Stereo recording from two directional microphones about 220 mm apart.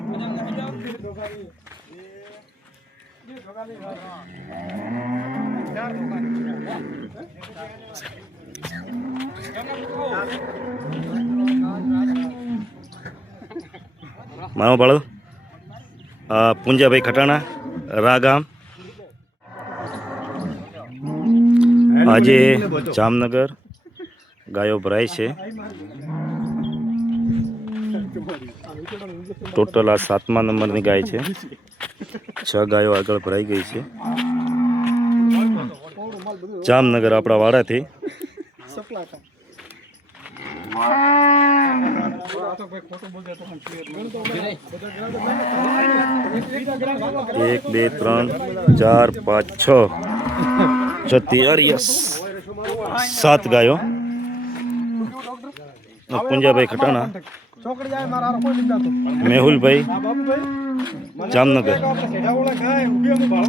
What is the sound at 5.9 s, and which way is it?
Speech, 45° right (ahead or behind).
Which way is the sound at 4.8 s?
40° right (ahead or behind).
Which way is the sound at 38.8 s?
55° right (ahead or behind).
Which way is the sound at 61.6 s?
30° left (ahead or behind).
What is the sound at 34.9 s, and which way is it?
Cattle, 15° left (ahead or behind).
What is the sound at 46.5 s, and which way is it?
Speech, 35° right (ahead or behind).